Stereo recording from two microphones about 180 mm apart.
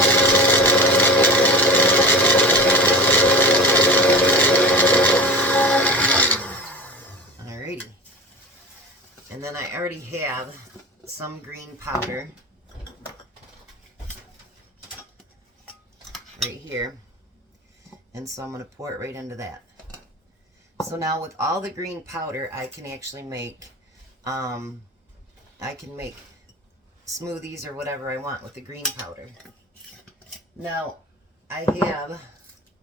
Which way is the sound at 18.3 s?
15° right (ahead or behind).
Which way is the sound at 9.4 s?
15° right (ahead or behind).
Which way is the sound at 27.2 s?
15° right (ahead or behind).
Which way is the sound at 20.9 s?
15° right (ahead or behind).